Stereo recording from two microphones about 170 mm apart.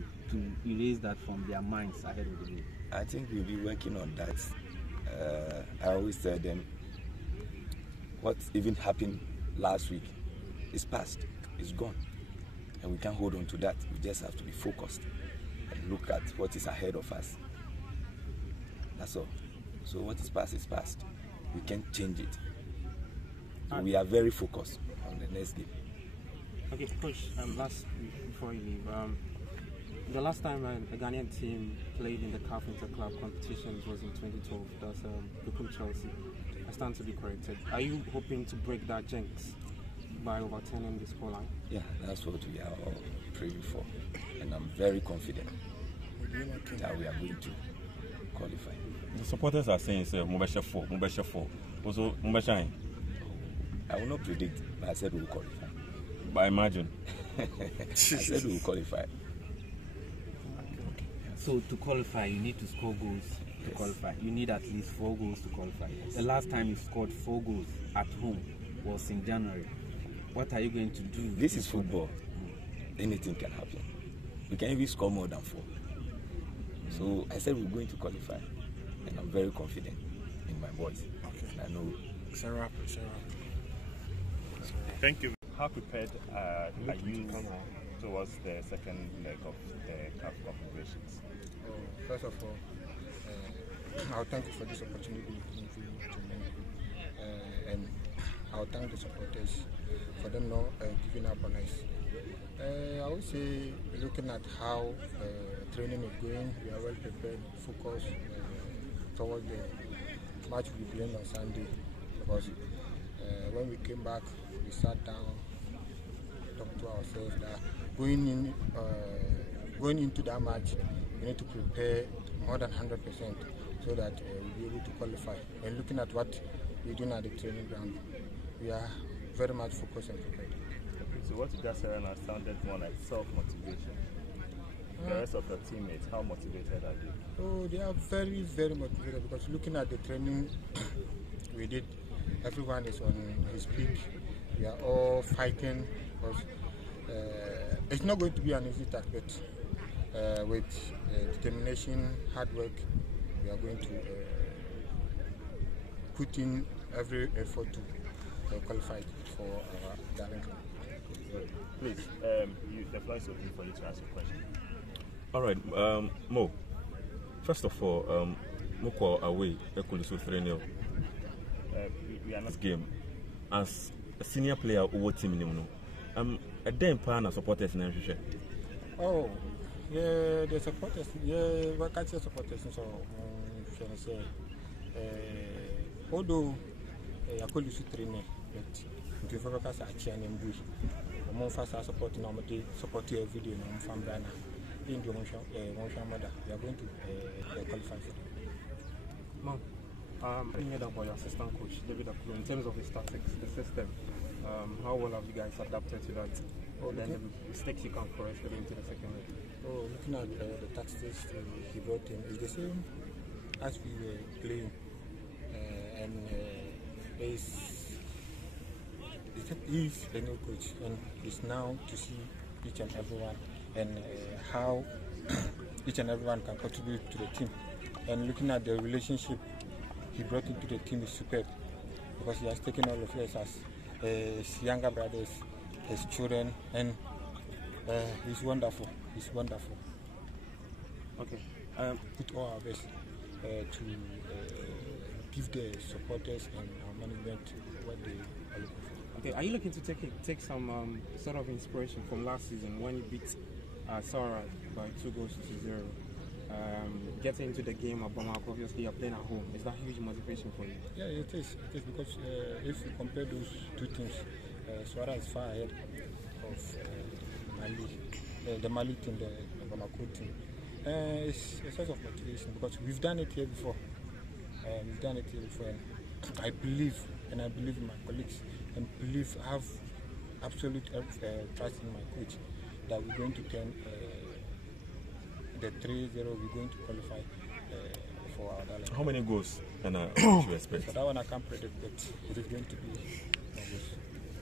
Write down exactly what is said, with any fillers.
to erase that from their minds ahead of the game? I think we'll be working on that. Uh, I always tell them what even happened last week is past, it's gone. And we can't hold on to that. We just have to be focused and look at what is ahead of us. That's all. So what is past is past. We can't change it. So we are very focused on the next game. Okay, Coach, um, last before you leave, um, the last time a Ghanaian team played in the C A F Interclub competitions was in twenty twelve. That's um, Bukum Chelsea. I stand to be corrected. Are you hoping to break that jinx by overturning the scoreline? Yeah, that's what we are all praying for, and I'm very confident that we are going to qualify. The supporters are saying, "Sir, Mubasha four, Mubasha four." Also, Mubasha. I will not predict, but I said we will qualify. But I imagine. I said we will qualify. So to qualify, you need to score goals to yes. qualify. You need at least four goals to qualify. Yes. The last time you scored four goals at home was in January. What are you going to do? This is football. Mm. Anything can happen. We can even score more than four. Mm. So I said we're going to qualify, and I'm very confident in my boys. Okay. And I know. Sarah, Sarah. Thank you. How prepared uh, are you towards the second leg of the C A F confederations? Uh, first of all, uh, I'll thank you for this opportunity to uh, and I'll thank the supporters for them not uh, giving up on us. Uh, I would say, looking at how uh, training is going, we are well prepared, focused uh, towards the match we play on Sunday. Because uh, when we came back, we sat down, talked to ourselves that going in, uh, going into that match, we need to prepare more than one hundred percent so that uh, we'll be able to qualify. And looking at what we're doing at the training ground, we are very much focused and prepared. So what you just said sounded more like self-motivation. Uh, the rest of the teammates, how motivated are you? Oh, they are very, very motivated because looking at the training we did, everyone is on his peak. We are all fighting because uh, it's not going to be an easy task, but uh, with uh, determination, hard work, we are going to uh, put in every effort to uh, qualify for our Ghanaian club. Please, um, you, the floor is open for you to ask a question. All right, um, Mo. First of all, um, Moko away, Ekulisu three nil. We are not game as a senior player over team minimum. Um, a damn pan of supporters in the Oh, yeah, the supporters, yeah, what can't say supporters? So, um, say, uh, although I call you trainer, but if you focus on action and do, I'm fast supporting our support every day. I'm from Ghana. In the motion, mother, we are going to uh, qualify for it. Mom. Um, I heard about your assistant coach, David Akulu, in terms of his tactics, the system. Um, how well have you guys adapted to that? Oh, and then the mistakes you can correct into the second leg. Oh, looking at uh, the tactics uh, he brought in, it's the same as we were playing. Uh, and uh, he's, he's a new coach, and it's now to see each and everyone and uh, how each and everyone can contribute to the team. And looking at the relationship he brought into the team is superb because he has taken all of us as uh, his younger brothers, his children, and uh, he's wonderful. He's wonderful. Okay. Um, put all our best uh, to uh, give the supporters and our management what they are looking for. Okay. Are you looking to take take some um, sort of inspiration from last season when you beat uh, Sarah by two goals to zero? Um, getting into the game at Bamako, obviously you're playing at home. Is that huge motivation for you? Yeah, it is. It is because uh, if you compare those two teams, uh, Swara is far ahead of uh, Mali, uh, the Mali team, the, the Bamako team. Uh, it's a source of motivation because we've done it here before. Uh, we've done it here before. And I believe, and I believe in my colleagues, and believe I have absolute uh, trust in my coach that we're going to turn. Uh, The three zero, we're going to qualify uh, for our Dallas. How many goals can uh, you expect? For that one, I can't predict, but it is going to be.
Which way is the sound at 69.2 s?
50° right (ahead or behind).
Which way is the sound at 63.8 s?
50° right (ahead or behind).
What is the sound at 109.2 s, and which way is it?
Speech, 5° left (ahead or behind).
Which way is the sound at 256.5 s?
25° right (ahead or behind).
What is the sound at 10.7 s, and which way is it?
Speech, centre (ahead or behind).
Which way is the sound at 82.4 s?
10° left (ahead or behind).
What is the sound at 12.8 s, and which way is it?
Speech, centre (ahead or behind).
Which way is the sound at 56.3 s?
35° right (ahead or behind).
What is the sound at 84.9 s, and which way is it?
Speech, 90° left.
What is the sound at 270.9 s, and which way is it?
Speech, centre (ahead or behind).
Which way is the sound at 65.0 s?
35° right (ahead or behind).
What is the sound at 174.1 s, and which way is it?
A man's voice, 25° right (ahead or behind).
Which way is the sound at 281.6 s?
5° right (ahead or behind).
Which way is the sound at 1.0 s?
45° right (ahead or behind).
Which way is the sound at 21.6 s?
35° left (ahead or behind).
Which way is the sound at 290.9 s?
Centre (ahead or behind).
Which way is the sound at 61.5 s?
50° right (ahead or behind).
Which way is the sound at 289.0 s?
35° right (ahead or behind).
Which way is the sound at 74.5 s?
Centre (ahead or behind).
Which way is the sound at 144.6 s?
5° left (ahead or behind).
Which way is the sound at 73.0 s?
Centre (ahead or behind).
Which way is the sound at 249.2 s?
30° right (ahead or behind).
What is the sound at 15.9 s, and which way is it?
Speech, centre (ahead or behind).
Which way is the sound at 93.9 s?
Centre (ahead or behind).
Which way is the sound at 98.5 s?
5° left (ahead or behind).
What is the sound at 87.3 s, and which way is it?
Speech, 40° right (ahead or behind).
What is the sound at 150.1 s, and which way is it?
A man's voice, centre (ahead or behind).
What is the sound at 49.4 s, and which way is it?
Speech, 35° right (ahead or behind).